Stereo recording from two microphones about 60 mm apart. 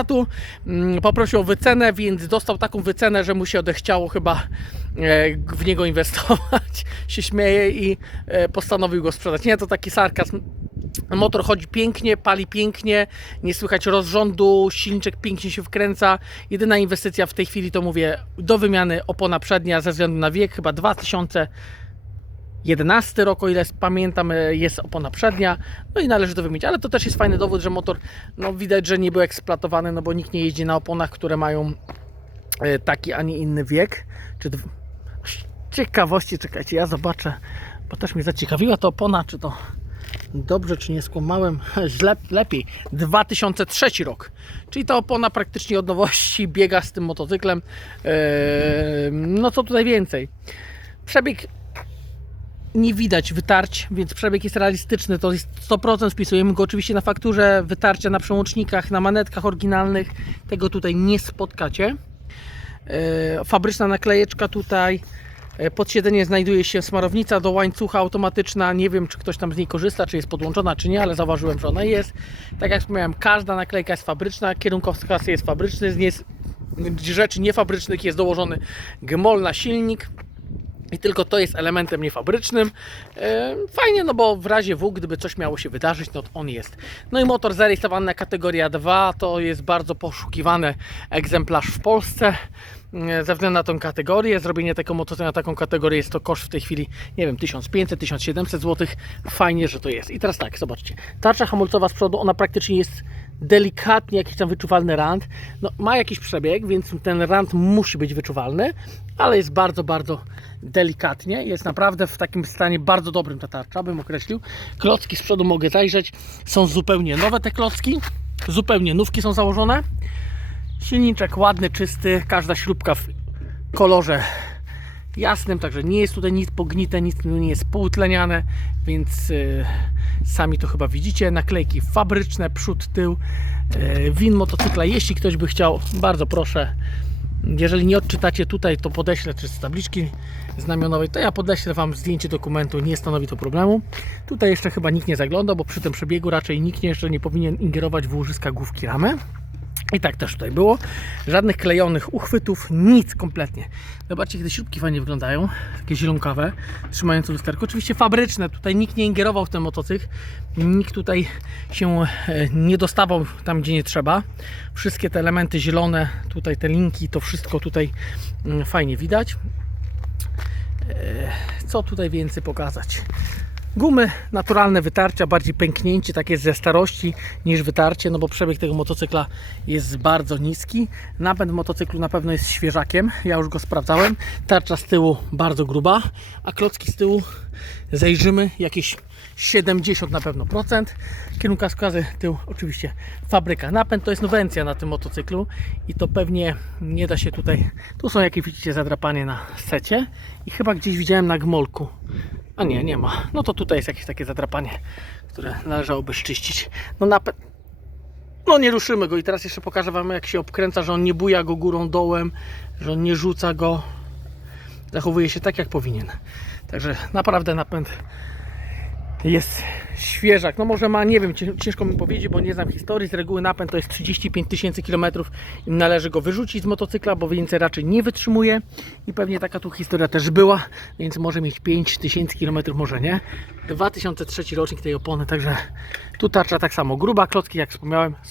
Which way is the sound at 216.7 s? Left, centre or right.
Centre.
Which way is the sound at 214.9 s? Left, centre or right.
Centre.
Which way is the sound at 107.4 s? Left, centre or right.
Right.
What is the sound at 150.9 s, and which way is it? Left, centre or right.
Speech, right.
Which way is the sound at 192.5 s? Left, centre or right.
Right.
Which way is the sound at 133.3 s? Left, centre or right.
Right.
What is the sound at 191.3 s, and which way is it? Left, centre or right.
Speech, right.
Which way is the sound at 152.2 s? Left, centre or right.
Right.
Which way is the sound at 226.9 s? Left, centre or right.
Centre.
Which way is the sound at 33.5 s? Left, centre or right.
Right.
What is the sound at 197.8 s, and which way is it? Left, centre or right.
Speech, right.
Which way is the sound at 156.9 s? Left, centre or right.
Left.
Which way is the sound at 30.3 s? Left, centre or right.
Centre.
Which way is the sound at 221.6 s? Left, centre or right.
Centre.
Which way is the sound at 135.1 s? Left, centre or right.
Right.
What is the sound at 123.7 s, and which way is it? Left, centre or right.
Speech, right.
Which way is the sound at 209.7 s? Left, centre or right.
Centre.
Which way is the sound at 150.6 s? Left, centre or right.
Right.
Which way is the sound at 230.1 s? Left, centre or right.
Right.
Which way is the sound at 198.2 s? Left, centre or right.
Right.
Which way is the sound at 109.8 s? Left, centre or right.
Right.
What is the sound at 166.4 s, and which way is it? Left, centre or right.
Speech, centre.